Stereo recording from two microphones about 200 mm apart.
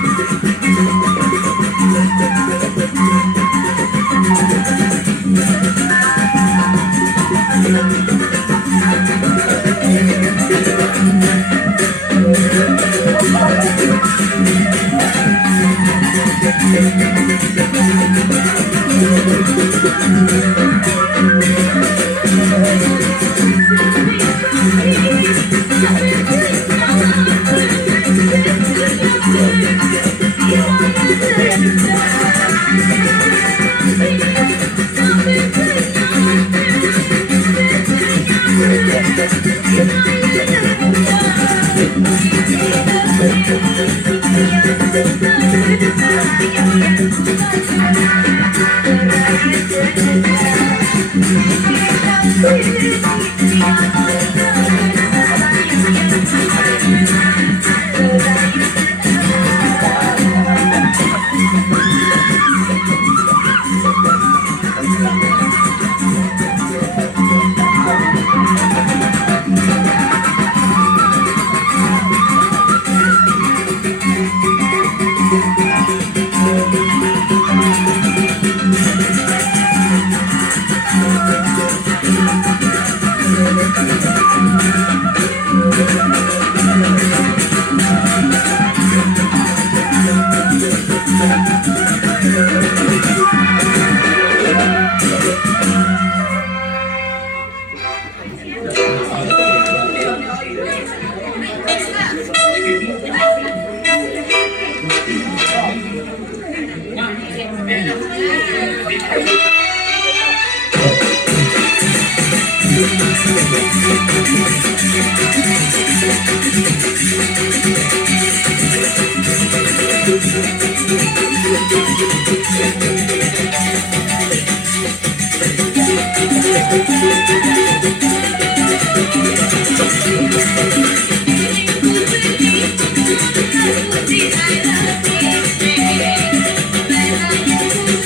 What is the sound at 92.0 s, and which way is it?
Music, 20° left (ahead or behind).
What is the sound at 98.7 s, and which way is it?
Music, 15° left (ahead or behind).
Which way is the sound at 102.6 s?
15° left (ahead or behind).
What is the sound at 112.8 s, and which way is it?
Music, 15° left (ahead or behind).